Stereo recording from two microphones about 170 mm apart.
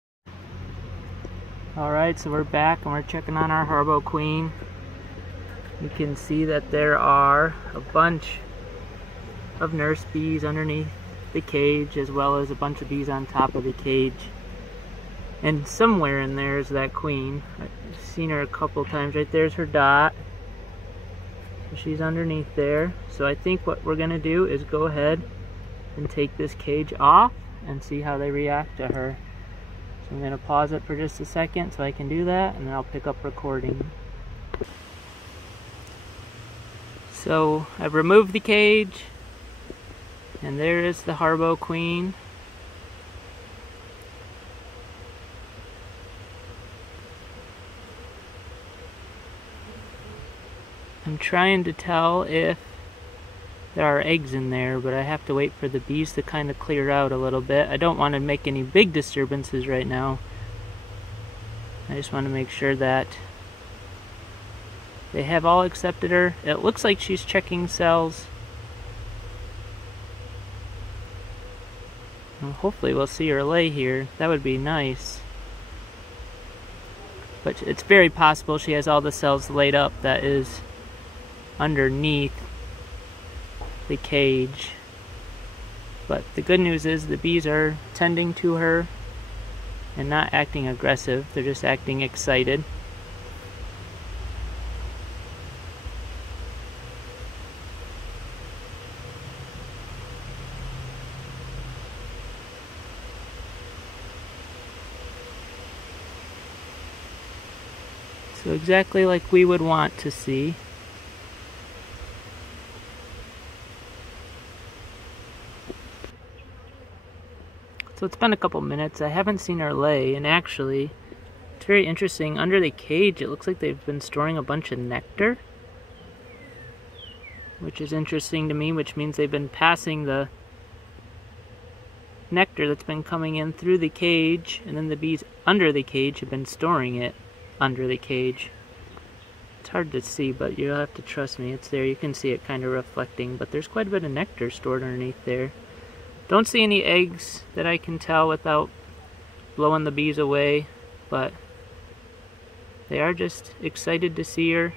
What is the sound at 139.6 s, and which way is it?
Speech, 10° right (ahead or behind).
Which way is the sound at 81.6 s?
5° right (ahead or behind).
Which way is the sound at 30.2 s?
15° right (ahead or behind).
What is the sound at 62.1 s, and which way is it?
Speech, 5° right (ahead or behind).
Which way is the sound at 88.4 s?
15° right (ahead or behind).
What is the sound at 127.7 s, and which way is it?
Speech, 5° right (ahead or behind).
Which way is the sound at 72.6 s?
5° right (ahead or behind).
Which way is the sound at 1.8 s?
15° right (ahead or behind).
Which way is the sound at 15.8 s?
15° right (ahead or behind).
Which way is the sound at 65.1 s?
10° right (ahead or behind).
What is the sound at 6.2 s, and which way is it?
Speech, 15° right (ahead or behind).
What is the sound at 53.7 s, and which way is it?
Speech, 5° right (ahead or behind).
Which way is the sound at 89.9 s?
10° right (ahead or behind).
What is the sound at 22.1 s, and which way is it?
Speech, 15° right (ahead or behind).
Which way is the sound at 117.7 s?
15° right (ahead or behind).